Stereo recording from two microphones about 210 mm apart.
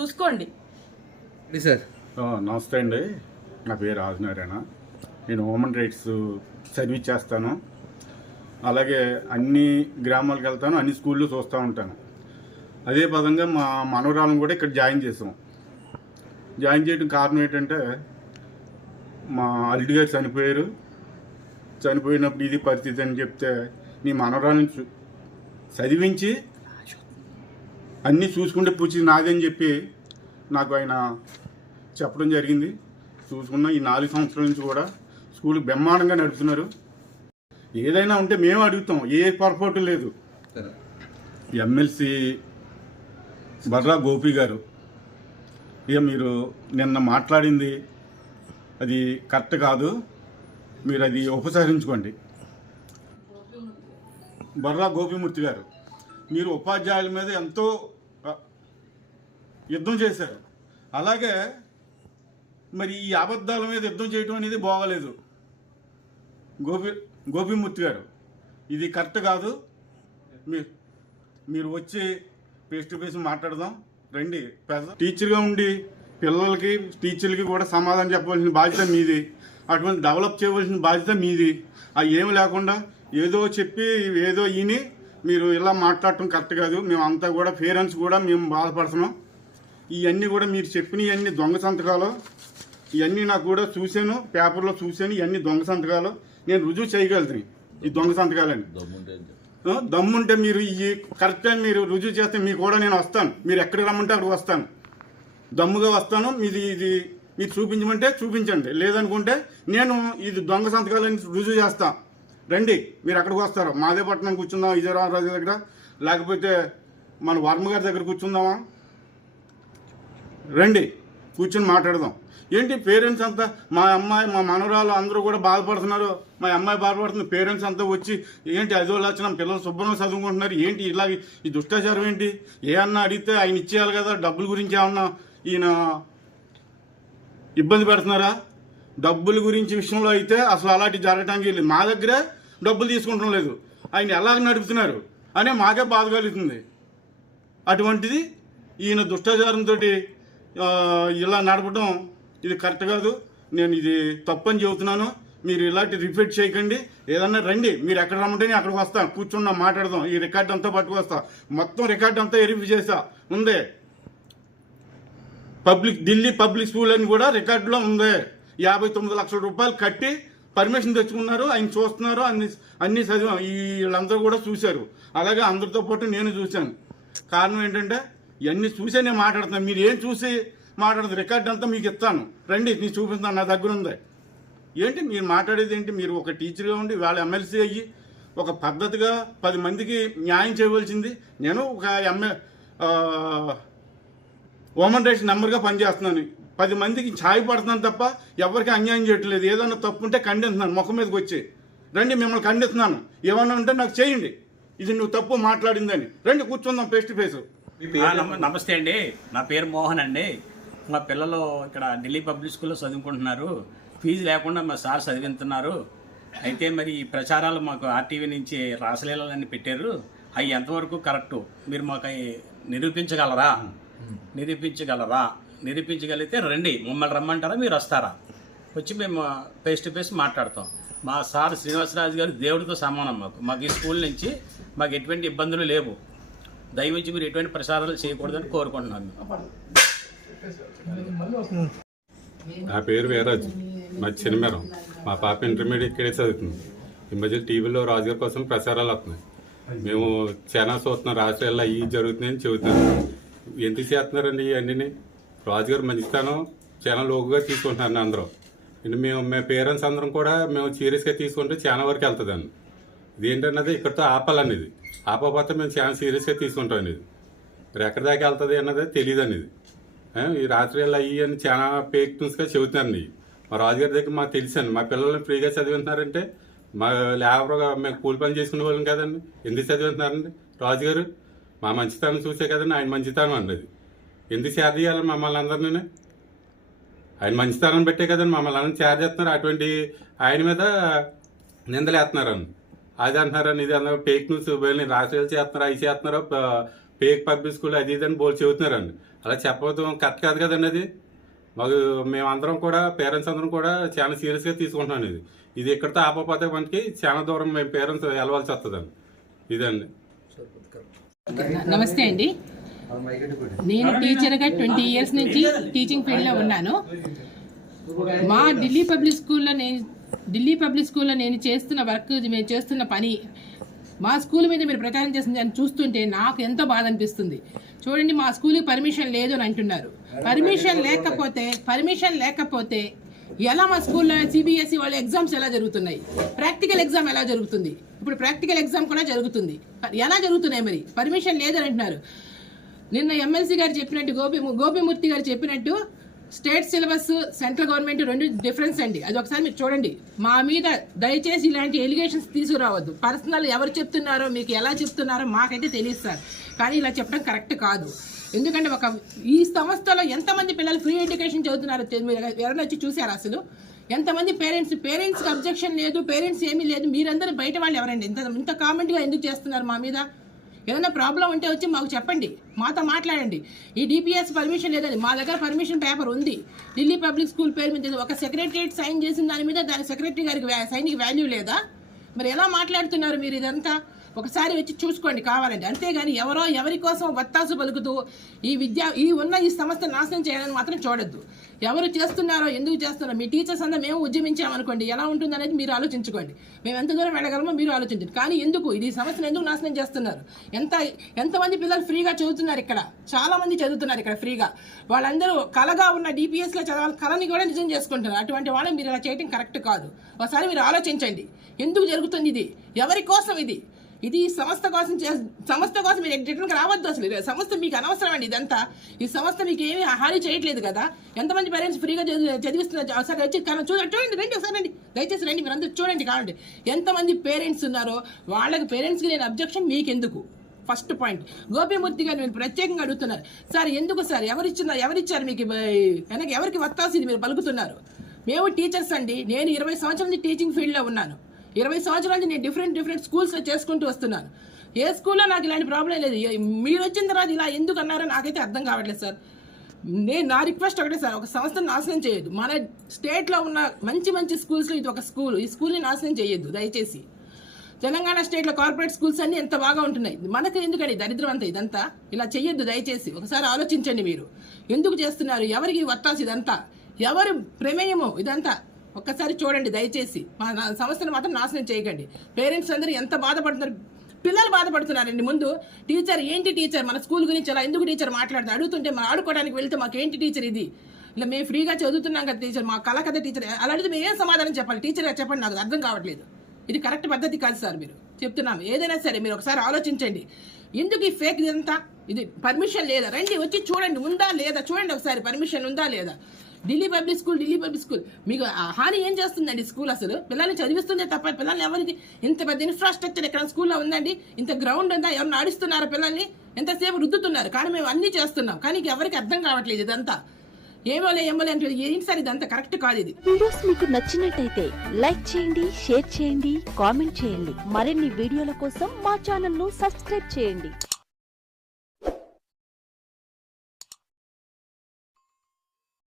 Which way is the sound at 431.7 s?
5° right (ahead or behind).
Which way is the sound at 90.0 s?
25° right (ahead or behind).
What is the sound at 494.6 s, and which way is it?
A woman's voice, 5° right (ahead or behind).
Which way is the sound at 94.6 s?
5° right (ahead or behind).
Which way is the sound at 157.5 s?
25° right (ahead or behind).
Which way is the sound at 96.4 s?
5° right (ahead or behind).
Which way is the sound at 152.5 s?
25° right (ahead or behind).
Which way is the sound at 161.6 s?
25° right (ahead or behind).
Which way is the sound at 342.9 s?
50° left (ahead or behind).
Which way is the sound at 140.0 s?
5° right (ahead or behind).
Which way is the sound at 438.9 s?
5° right (ahead or behind).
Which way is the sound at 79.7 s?
25° right (ahead or behind).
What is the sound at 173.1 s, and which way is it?
A man's voice, 5° right (ahead or behind).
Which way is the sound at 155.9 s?
5° right (ahead or behind).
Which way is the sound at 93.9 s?
25° right (ahead or behind).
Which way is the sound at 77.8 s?
10° right (ahead or behind).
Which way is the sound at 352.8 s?
40° left (ahead or behind).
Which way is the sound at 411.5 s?
Centre (ahead or behind).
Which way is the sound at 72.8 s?
30° right (ahead or behind).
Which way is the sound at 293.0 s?
5° right (ahead or behind).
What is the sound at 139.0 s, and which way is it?
A man's voice, 30° right (ahead or behind).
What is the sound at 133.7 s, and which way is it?
A man's voice, 5° right (ahead or behind).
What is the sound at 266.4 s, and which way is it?
A man's voice, 5° right (ahead or behind).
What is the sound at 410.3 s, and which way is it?
A woman's voice, 45° left (ahead or behind).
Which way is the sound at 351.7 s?
5° right (ahead or behind).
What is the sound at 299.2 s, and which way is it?
Speech, 5° right (ahead or behind).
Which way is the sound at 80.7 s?
5° right (ahead or behind).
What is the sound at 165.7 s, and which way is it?
A man's voice, 25° right (ahead or behind).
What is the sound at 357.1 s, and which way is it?
A woman's voice, 50° left (ahead or behind).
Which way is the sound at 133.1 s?
25° right (ahead or behind).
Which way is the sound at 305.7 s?
5° right (ahead or behind).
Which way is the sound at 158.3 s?
5° right (ahead or behind).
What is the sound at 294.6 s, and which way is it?
Speech, 5° right (ahead or behind).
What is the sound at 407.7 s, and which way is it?
A woman's voice, 45° left (ahead or behind).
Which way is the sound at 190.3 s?
5° right (ahead or behind).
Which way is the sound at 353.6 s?
5° right (ahead or behind).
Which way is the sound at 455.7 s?
5° right (ahead or behind).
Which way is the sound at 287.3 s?
10° right (ahead or behind).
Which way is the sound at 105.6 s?
10° right (ahead or behind).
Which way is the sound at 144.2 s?
25° right (ahead or behind).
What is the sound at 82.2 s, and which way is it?
A man's voice, 5° right (ahead or behind).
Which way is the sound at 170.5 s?
5° right (ahead or behind).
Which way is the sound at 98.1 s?
30° right (ahead or behind).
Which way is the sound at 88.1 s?
30° right (ahead or behind).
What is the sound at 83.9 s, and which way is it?
A man's voice, 25° right (ahead or behind).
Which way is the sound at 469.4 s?
5° right (ahead or behind).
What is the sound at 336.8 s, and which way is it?
A woman's voice, 5° right (ahead or behind).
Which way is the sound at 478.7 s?
5° right (ahead or behind).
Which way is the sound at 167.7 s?
5° right (ahead or behind).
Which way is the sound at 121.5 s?
10° right (ahead or behind).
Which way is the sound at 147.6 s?
Centre (ahead or behind).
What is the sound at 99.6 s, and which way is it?
A man's voice, 10° right (ahead or behind).